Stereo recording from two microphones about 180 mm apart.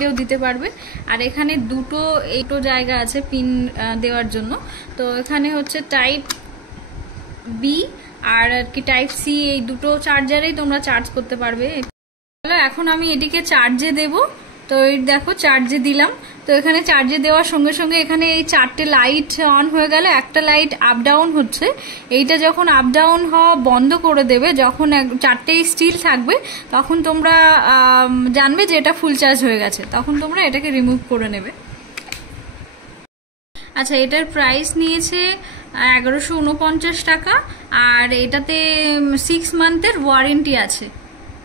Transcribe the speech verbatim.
কেউ দিতে পারবে। আর এখানে দুটো এইটো জায়গা আছে পিন দেওয়ার জন্য, তো এখানে হচ্ছে টাইপ বি আর কি টাইপ সি, এই দুটো চার্জারেই তোমরা চার্জ করতে পারবে। এখন আমি এটিকে চার্জে দেব, তো এই দেখো চার্জে দিলাম। তো এখানে চার্জে দেওয়ার সঙ্গে সঙ্গে এখানে এই চারটে লাইট অন হয়ে গেল, একটা লাইট আপ ডাউন হচ্ছে। এইটা যখন আপ ডাউন হওয়া বন্ধ করে দেবে, যখন চারটেই স্টিল থাকবে, তখন তোমরা জানবে যে এটা ফুল চার্জ হয়ে গেছে, তখন তোমরা এটাকে রিমুভ করে নেবে। আচ্ছা, এটার প্রাইস নিয়েছে এগারোশো উনপঞ্চাশ টাকা, আর এটাতে সিক্স মান্থের ওয়ারেন্টি আছে।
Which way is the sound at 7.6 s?
60° right (ahead or behind).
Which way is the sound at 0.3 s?
60° right (ahead or behind).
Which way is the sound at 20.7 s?
55° right (ahead or behind).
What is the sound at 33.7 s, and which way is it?
A woman's voice, 90° right.